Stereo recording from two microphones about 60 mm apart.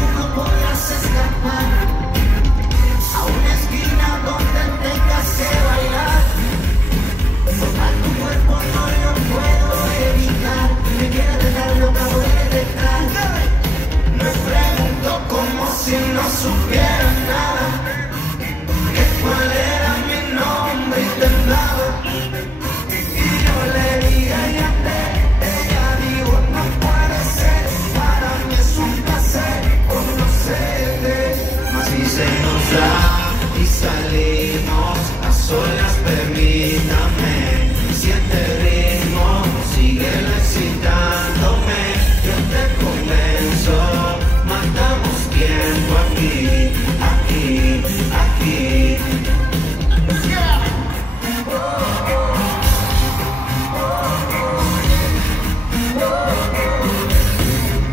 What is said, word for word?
No podrás escapar a una esquina donde tengas que bailar. Tocar tu cuerpo no lo puedo evitar. Me quiere dejar lo que voy a dejar. Me pregunto como si no supiera nada, que cuál era mi nombre y temblaba. Y yo le dije ya te, ella dijo no puede ser. Para mí es un placer conocerte. Así se nos da y salimos a solas, permítame. Siente el ritmo, síguelo excitándome. Yo te convenzo, matamos tiempo aquí, aquí, aquí. Yeah. Oh, oh, oh, oh, oh, oh.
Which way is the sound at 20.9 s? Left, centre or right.
Left.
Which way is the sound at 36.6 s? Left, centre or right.
Left.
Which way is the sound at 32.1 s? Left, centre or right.
Left.